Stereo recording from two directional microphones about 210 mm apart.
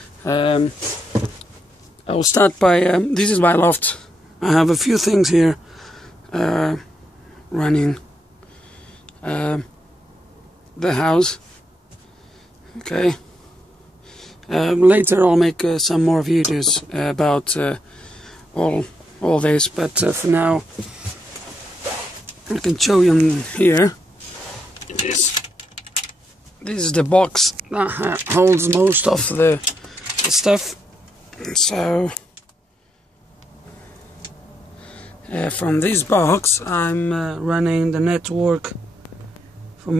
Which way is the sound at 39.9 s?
10° right (ahead or behind).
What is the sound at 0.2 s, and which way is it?
Speech, 20° left (ahead or behind).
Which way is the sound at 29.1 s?
10° left (ahead or behind).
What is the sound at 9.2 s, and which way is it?
Speech, 5° left (ahead or behind).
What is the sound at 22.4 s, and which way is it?
Speech, centre (ahead or behind).